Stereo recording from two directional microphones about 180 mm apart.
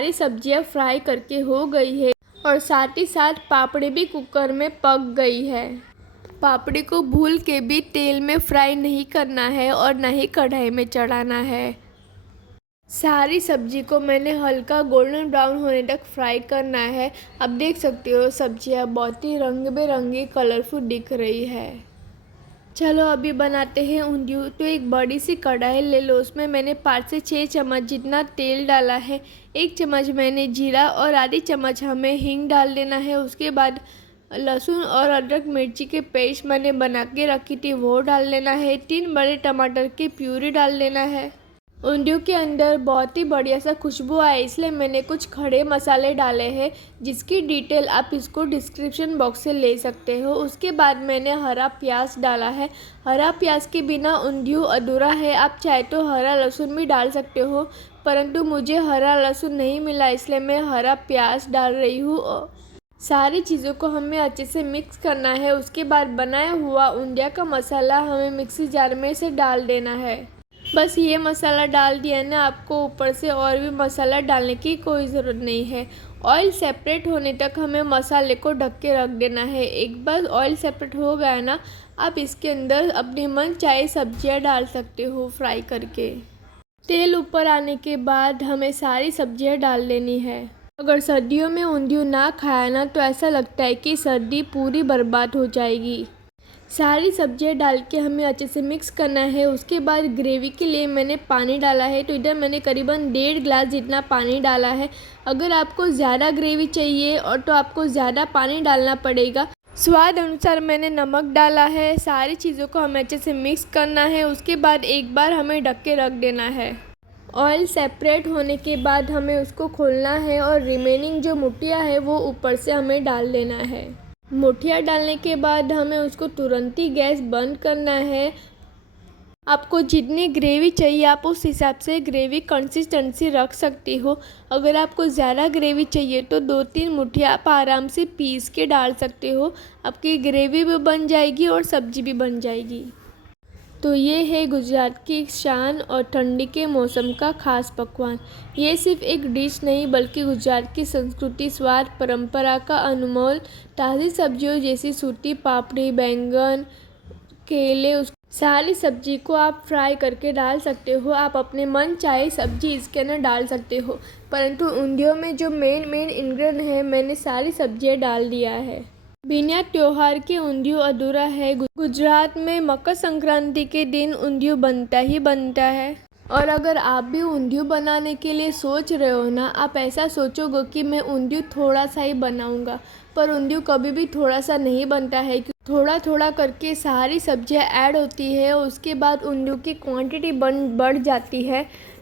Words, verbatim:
सारी सब्जियां फ्राई करके हो गई है और साथ ही साथ पापड़ी भी कुकर में पक गई है। पापड़ी को भूल के भी तेल में फ्राई नहीं करना है और न ही कढ़ाई में चढ़ाना है। सारी सब्जी को मैंने हल्का गोल्डन ब्राउन होने तक फ्राई करना है। अब देख सकते हो सब्जियां बहुत ही रंग बिरंगी कलरफुल दिख रही है। चलो अभी बनाते हैं ऊंधियू। तो एक बड़ी सी कढ़ाई ले लो, उसमें मैंने पाँच से छः चम्मच जितना तेल डाला है। एक चम्मच मैंने जीरा और आधी चम्मच हमें हींग डाल देना है। उसके बाद लहसुन और अदरक मिर्ची के पेस्ट मैंने बना के रखी थी वो डाल लेना है। तीन बड़े टमाटर की प्यूरी डाल देना है। ऊंधियू के अंदर बहुत ही बढ़िया सा खुशबू आए इसलिए मैंने कुछ खड़े मसाले डाले हैं जिसकी डिटेल आप इसको डिस्क्रिप्शन बॉक्स से ले सकते हो। उसके बाद मैंने हरा प्याज डाला है। हरा प्याज के बिना ऊंधियू अधूरा है। आप चाहे तो हरा लहसुन भी डाल सकते हो, परंतु मुझे हरा लहसुन नहीं मिला इसलिए मैं हरा प्याज डाल रही हूँ। सारी चीज़ों को हमें अच्छे से मिक्स करना है। उसके बाद बनाया हुआ ऊंधिया का मसाला हमें मिक्सी जार में से डाल देना है। बस ये मसाला डाल दिया ना, आपको ऊपर से और भी मसाला डालने की कोई ज़रूरत नहीं है। ऑयल सेपरेट होने तक हमें मसाले को ढक के रख देना है। एक बार ऑयल सेपरेट हो गया ना, आप इसके अंदर अपनी मन चाहे सब्जियां डाल सकते हो फ्राई करके। तेल ऊपर आने के बाद हमें सारी सब्जियां डाल देनी है। अगर सर्दियों में ऊंधियू ना खाया ना तो ऐसा लगता है कि सर्दी पूरी बर्बाद हो जाएगी। सारी सब्जियां डाल के हमें अच्छे से मिक्स करना है। उसके बाद ग्रेवी के लिए मैंने पानी डाला है। तो इधर मैंने करीबन डेढ़ गिलास जितना पानी डाला है। अगर आपको ज़्यादा ग्रेवी चाहिए और तो आपको ज़्यादा पानी डालना पड़ेगा। स्वाद अनुसार मैंने नमक डाला है। सारी चीज़ों को हमें अच्छे से मिक्स करना है। उसके बाद एक बार हमें ढक के रख देना है। ऑयल सेपरेट होने के बाद हमें उसको खोलना है और रिमेनिंग जो मुठिया है वो ऊपर से हमें डाल देना है। मुठिया डालने के बाद हमें उसको तुरंत ही गैस बंद करना है। आपको जितनी ग्रेवी चाहिए आप उस हिसाब से ग्रेवी कंसिस्टेंसी रख सकती हो। अगर आपको ज़्यादा ग्रेवी चाहिए तो दो तीन मुठिया आप आराम से पीस के डाल सकते हो। आपकी ग्रेवी भी बन जाएगी और सब्जी भी बन जाएगी। तो ये है गुजरात की शान और ठंडी के मौसम का ख़ास पकवान। ये सिर्फ एक डिश नहीं बल्कि गुजरात की संस्कृति, स्वाद, परंपरा का अनमोल ताज़ी सब्जियों जैसी सूती पापड़ी, बैंगन, केले, उस सारी सब्जी को आप फ्राई करके डाल सकते हो। आप अपने मन चाहे सब्जी इसके अंदर डाल सकते हो, परंतु ऊंधियों में जो मेन मेन इंग्रेडिएंट है मैंने सारी सब्जियाँ डाल दिया है। बिना त्यौहार के ऊंधियू अधूरा है। गुजरात में मकर संक्रांति के दिन ऊंधियू बनता ही बनता है। और अगर आप भी ऊंधियू बनाने के लिए सोच रहे हो ना, आप ऐसा सोचोगे कि मैं ऊंधियू थोड़ा सा ही बनाऊंगा, पर ऊंधियू कभी भी थोड़ा सा नहीं बनता है। थोड़ा थोड़ा करके सारी सब्जियां ऐड होती है। उसके बाद ऊंधियू की क्वांटिटी बन बढ़ जाती है।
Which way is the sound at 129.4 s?
30° right (ahead or behind).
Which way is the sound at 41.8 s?
35° right (ahead or behind).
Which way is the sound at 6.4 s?
55° right (ahead or behind).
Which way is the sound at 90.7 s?
30° right (ahead or behind).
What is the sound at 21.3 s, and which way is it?
A woman's voice, 40° right (ahead or behind).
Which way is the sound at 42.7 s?
35° right (ahead or behind).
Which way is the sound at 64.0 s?
30° right (ahead or behind).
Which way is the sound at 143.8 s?
30° right (ahead or behind).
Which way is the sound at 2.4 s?
25° right (ahead or behind).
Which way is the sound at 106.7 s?
30° right (ahead or behind).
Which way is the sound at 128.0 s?
35° right (ahead or behind).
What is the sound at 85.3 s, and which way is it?
A woman's voice, 40° right (ahead or behind).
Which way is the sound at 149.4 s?
30° right (ahead or behind).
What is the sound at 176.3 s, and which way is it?
A woman's voice, 20° right (ahead or behind).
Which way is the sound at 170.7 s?
35° right (ahead or behind).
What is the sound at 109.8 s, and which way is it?
A woman's voice, 50° right (ahead or behind).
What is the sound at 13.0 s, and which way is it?
A woman's voice, 55° right (ahead or behind).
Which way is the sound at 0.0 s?
30° right (ahead or behind).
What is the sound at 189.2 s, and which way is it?
A woman's voice, 15° right (ahead or behind).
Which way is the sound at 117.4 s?
30° right (ahead or behind).